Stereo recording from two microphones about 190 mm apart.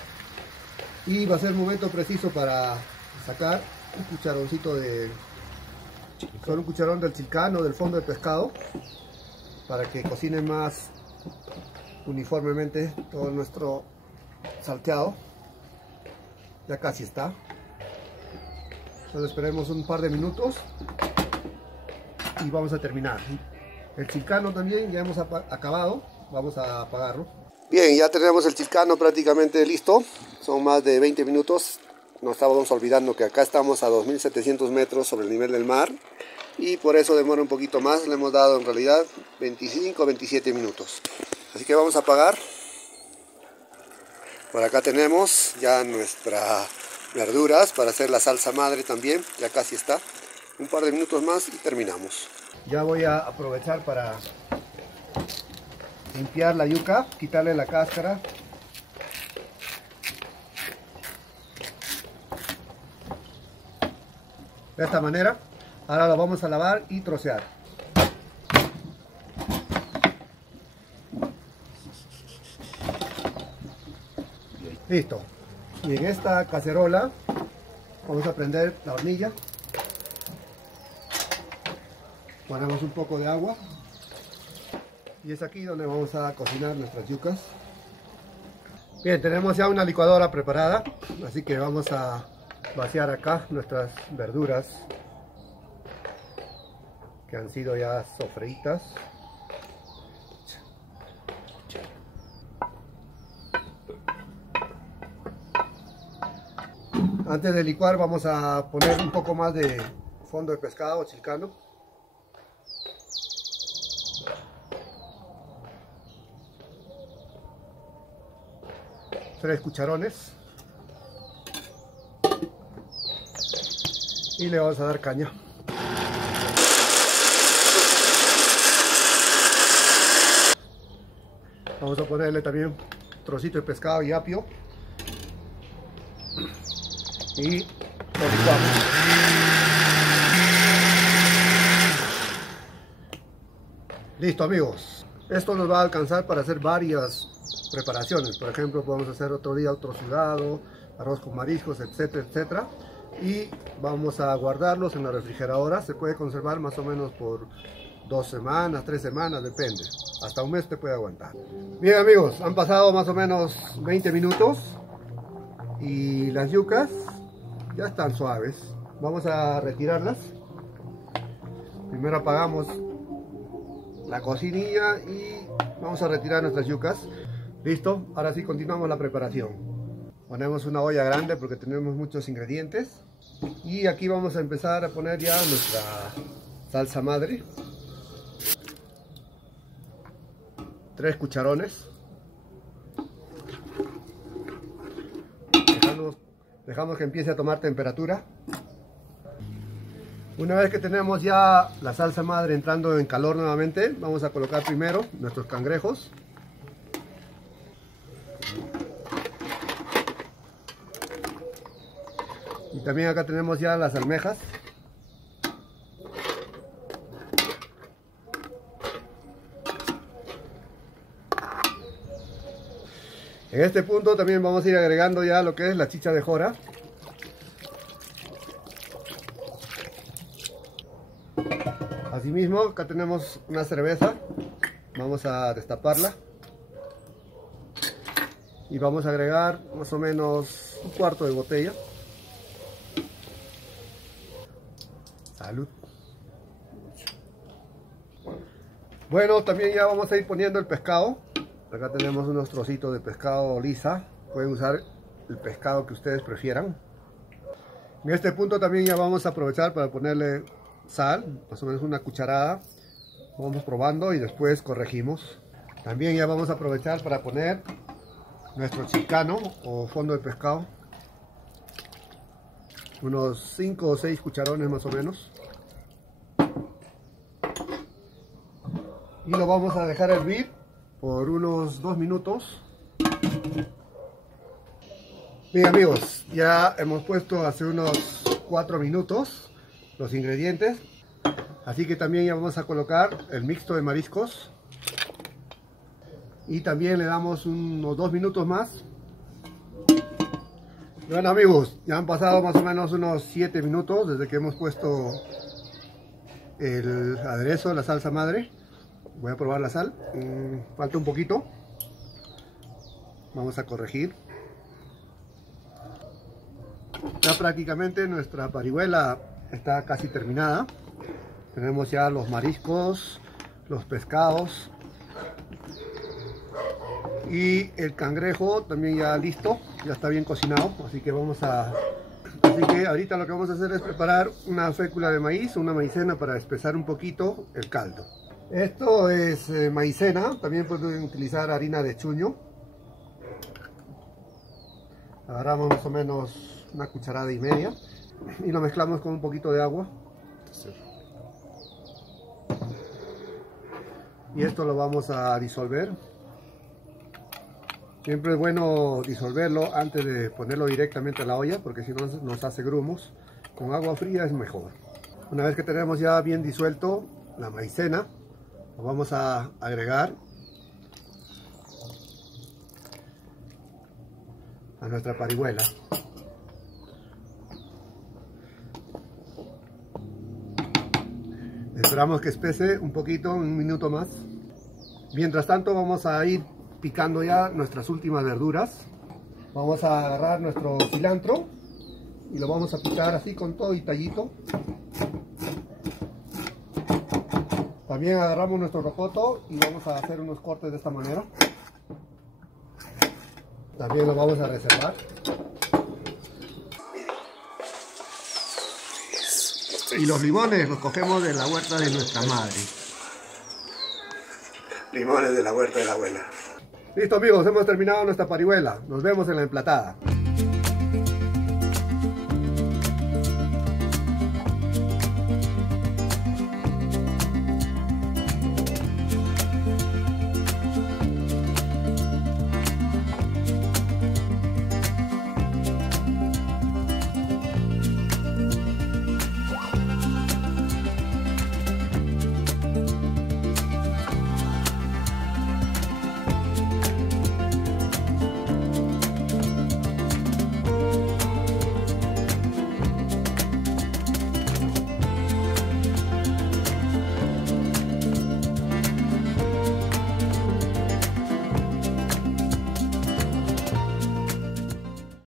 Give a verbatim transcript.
Y va a ser el momento preciso para sacar un cucharoncito de... Solo un cucharón del chilcano, del fondo de pescado, para que cocine más uniformemente todo nuestro salteado. Ya casi está. Solo esperemos un par de minutos y vamos a terminar. El chilcano también ya hemos acabado, vamos a apagarlo. Bien, ya tenemos el chilcano prácticamente listo. Son más de veinte minutos. Nos estábamos olvidando que acá estamos a dos mil setecientos metros sobre el nivel del mar y por eso demora un poquito más. Le hemos dado en realidad veinticinco o veintisiete minutos. Así que vamos a apagar. Por acá tenemos ya nuestras verduras para hacer la salsa madre también. Ya casi está. Un par de minutos más y terminamos. Ya voy a aprovechar para limpiar la yuca, quitarle la cáscara. De esta manera. Ahora lo vamos a lavar y trocear. Listo. Y en esta cacerola vamos a prender la hornilla. Ponemos un poco de agua. Y es aquí donde vamos a cocinar nuestras yucas. Bien, tenemos ya una licuadora preparada. Así que vamos a vaciar acá nuestras verduras que han sido ya sofreitas. Antes de licuar vamos a poner un poco más de fondo de pescado chilcano. Tres cucharones. Y le vamos a dar caña. Vamos a ponerle también un trocito de pescado y apio. Y lo licuamos. Listo, amigos. Esto nos va a alcanzar para hacer varias preparaciones. Por ejemplo, podemos hacer otro día otro sudado, arroz con mariscos, etcétera, etcétera. Y vamos a guardarlos en la refrigeradora. Se puede conservar más o menos por dos semanas, tres semanas, depende. Hasta un mes te puede aguantar. Bien, amigos, han pasado más o menos veinte minutos y las yucas ya están suaves. Vamos a retirarlas. Primero apagamos la cocinilla y vamos a retirar nuestras yucas. Listo, ahora sí continuamos la preparación. Ponemos una olla grande porque tenemos muchos ingredientes. Y aquí vamos a empezar a poner ya nuestra salsa madre. Tres cucharones. Dejamos, dejamos que empiece a tomar temperatura. Una vez que tenemos ya la salsa madre entrando en calor nuevamente, vamos a colocar primero nuestros cangrejos. Y también acá tenemos ya las almejas. En este punto también vamos a ir agregando ya lo que es la chicha de jora. Asimismo, acá tenemos una cerveza. Vamos a destaparla. Y vamos a agregar más o menos un cuarto de botella. Salud. Bueno, también ya vamos a ir poniendo el pescado. Acá tenemos unos trocitos de pescado lisa. Pueden usar el pescado que ustedes prefieran. En este punto también ya vamos a aprovechar para ponerle sal, más o menos una cucharada. Vamos probando y después corregimos. También ya vamos a aprovechar para poner nuestro chicano o fondo de pescado. Unos cinco o seis cucharones más o menos. Y lo vamos a dejar hervir por unos dos minutos. Bien amigos, ya hemos puesto hace unos cuatro minutos los ingredientes. Así que también ya vamos a colocar el mixto de mariscos. Y también le damos unos dos minutos más. Bueno amigos, ya han pasado más o menos unos siete minutos desde que hemos puesto el aderezo, la salsa madre. Voy a probar la sal. Mm, falta un poquito. Vamos a corregir. Ya prácticamente nuestra parihuela está casi terminada. Tenemos ya los mariscos, los pescados y el cangrejo también ya listo, ya está bien cocinado. Así que vamos a, así que ahorita lo que vamos a hacer es preparar una fécula de maíz, una maicena para espesar un poquito el caldo. Esto es eh, maicena, también pueden utilizar harina de chuño. Agarramos más o menos una cucharada y media y lo mezclamos con un poquito de agua. Y esto lo vamos a disolver. Siempre es bueno disolverlo antes de ponerlo directamente a la olla, porque si no nos hace grumos. Con agua fría es mejor. Una vez que tenemos ya bien disuelto la maicena, lo vamos a agregar a nuestra parihuela. Esperamos que espese un poquito, un minuto más. Mientras tanto vamos a ir picando ya nuestras últimas verduras. Vamos a agarrar nuestro cilantro y lo vamos a picar así con todo y tallito. También agarramos nuestro rocoto y vamos a hacer unos cortes de esta manera. También lo vamos a reservar. Y los limones los cogemos de la huerta de nuestra madre. Limones de la huerta de la abuela. Listo amigos, hemos terminado nuestra parihuela. Nos vemos en la emplatada.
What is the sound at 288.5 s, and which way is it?
Speech, 5° right (ahead or behind).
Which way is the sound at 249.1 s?
5° left (ahead or behind).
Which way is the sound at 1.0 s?
25° right (ahead or behind).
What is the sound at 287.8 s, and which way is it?
Speech, 20° right (ahead or behind).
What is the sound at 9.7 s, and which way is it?
Speech, 15° right (ahead or behind).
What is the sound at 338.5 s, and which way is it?
Speech, 25° left (ahead or behind).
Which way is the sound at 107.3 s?
10° left (ahead or behind).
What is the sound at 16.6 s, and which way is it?
Speech, 15° right (ahead or behind).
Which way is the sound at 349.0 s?
10° left (ahead or behind).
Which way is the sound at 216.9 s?
15° right (ahead or behind).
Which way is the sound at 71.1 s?
15° right (ahead or behind).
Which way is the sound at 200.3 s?
5° right (ahead or behind).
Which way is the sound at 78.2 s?
20° right (ahead or behind).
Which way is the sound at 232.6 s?
Centre (ahead or behind).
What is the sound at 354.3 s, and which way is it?
Speech, 10° left (ahead or behind).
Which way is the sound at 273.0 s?
10° right (ahead or behind).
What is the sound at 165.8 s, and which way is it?
Speech, 5° right (ahead or behind).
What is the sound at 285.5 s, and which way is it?
Speech, 15° left (ahead or behind).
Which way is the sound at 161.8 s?
10° right (ahead or behind).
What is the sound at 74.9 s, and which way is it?
Speech, 10° left (ahead or behind).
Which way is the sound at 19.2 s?
15° right (ahead or behind).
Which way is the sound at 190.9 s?
5° right (ahead or behind).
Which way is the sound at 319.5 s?
10° left (ahead or behind).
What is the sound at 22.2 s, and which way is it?
Cutlery, 15° left (ahead or behind).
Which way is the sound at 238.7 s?
5° right (ahead or behind).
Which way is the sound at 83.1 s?
35° right (ahead or behind).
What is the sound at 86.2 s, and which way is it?
Speech, 20° right (ahead or behind).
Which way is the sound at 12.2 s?
15° right (ahead or behind).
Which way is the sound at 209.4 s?
Centre (ahead or behind).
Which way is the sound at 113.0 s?
Centre (ahead or behind).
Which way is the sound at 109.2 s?
Centre (ahead or behind).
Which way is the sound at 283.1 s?
5° left (ahead or behind).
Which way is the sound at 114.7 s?
40° right (ahead or behind).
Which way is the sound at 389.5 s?
30° left (ahead or behind).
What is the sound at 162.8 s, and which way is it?
Speech, 5° right (ahead or behind).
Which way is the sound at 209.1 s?
5° right (ahead or behind).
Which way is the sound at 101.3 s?
40° right (ahead or behind).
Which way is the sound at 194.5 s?
10° right (ahead or behind).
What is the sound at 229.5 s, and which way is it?
Liquid, centre (ahead or behind).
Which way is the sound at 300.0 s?
Centre (ahead or behind).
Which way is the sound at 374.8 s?
5° left (ahead or behind).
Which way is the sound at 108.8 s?
15° right (ahead or behind).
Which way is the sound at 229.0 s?
10° right (ahead or behind).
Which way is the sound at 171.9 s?
5° right (ahead or behind).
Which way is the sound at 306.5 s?
Centre (ahead or behind).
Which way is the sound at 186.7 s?
Centre (ahead or behind).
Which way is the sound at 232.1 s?
15° left (ahead or behind).